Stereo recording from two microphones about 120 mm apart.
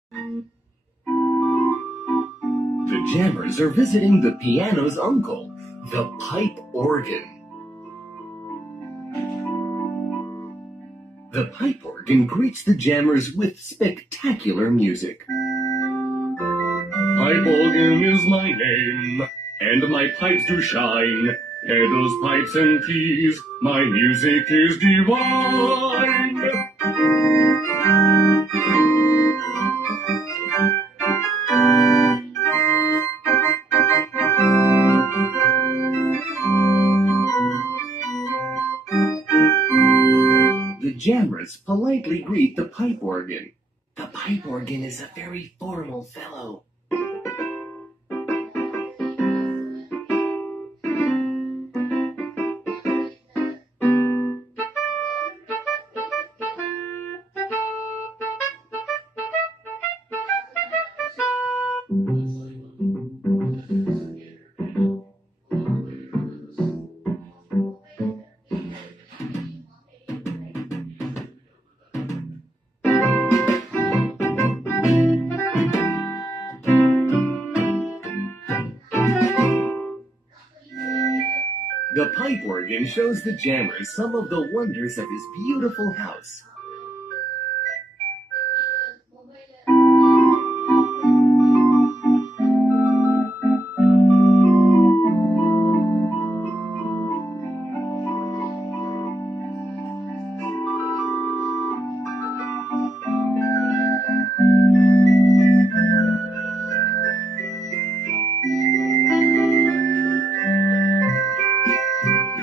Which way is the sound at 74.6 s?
25° left (ahead or behind).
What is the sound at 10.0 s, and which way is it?
Organ, 20° left (ahead or behind).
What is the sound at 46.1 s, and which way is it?
Music, 25° left (ahead or behind).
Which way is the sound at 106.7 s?
25° left (ahead or behind).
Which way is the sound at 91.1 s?
25° left (ahead or behind).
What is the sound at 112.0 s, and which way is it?
Music, 25° left (ahead or behind).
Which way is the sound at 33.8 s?
25° left (ahead or behind).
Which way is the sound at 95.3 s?
25° left (ahead or behind).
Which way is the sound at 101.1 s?
30° left (ahead or behind).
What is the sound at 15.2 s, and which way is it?
Organ, 30° left (ahead or behind).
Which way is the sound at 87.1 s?
25° left (ahead or behind).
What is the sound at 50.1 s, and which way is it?
Music, 25° left (ahead or behind).